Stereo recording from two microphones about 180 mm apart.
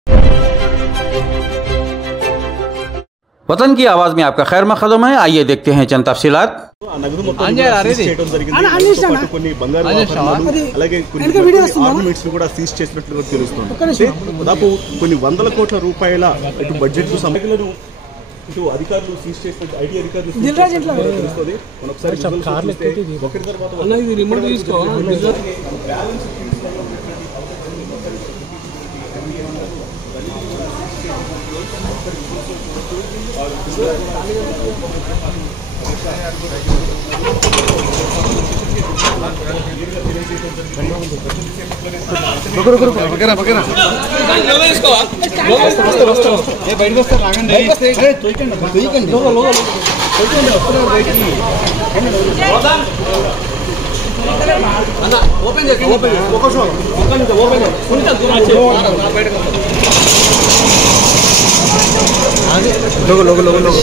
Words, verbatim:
वतन की आवाज में आपका खैर मकदम है। आइए देखते हैं चंद तफसीलात। దాదాపు కొన్ని వందల కోట్ల రూపాయల ఇటు బడ్జెట్ కు సమగ్రలు ఇటు అధికారులు సీజ్ చేసిన ఐటీ అధికారులు తెలుస్తుంది. ఒకసారి ఒకరి తర్వాత అన్న ఇది రిమోట్ తీసుకో బ్యాలెన్స్ ఓపెన్ చేసి open open logo logo logo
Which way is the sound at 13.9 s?
45° right (ahead or behind).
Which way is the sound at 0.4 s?
Centre (ahead or behind).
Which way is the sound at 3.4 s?
Centre (ahead or behind).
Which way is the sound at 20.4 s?
40° right (ahead or behind).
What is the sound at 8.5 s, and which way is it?
Speech, 20° left (ahead or behind).